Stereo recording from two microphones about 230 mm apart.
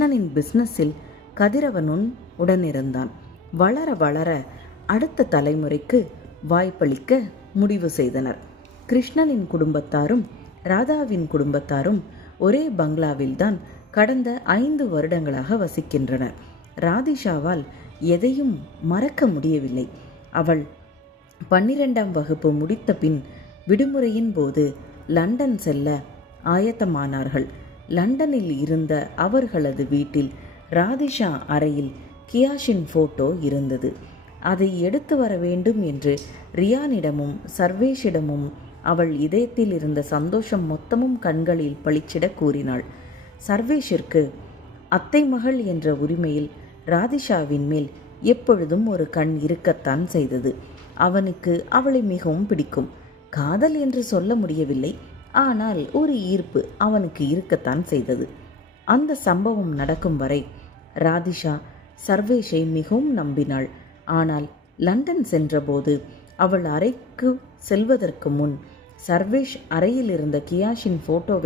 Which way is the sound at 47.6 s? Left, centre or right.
Left.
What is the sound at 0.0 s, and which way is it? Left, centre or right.
A woman's voice, left.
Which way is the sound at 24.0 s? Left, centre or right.
Left.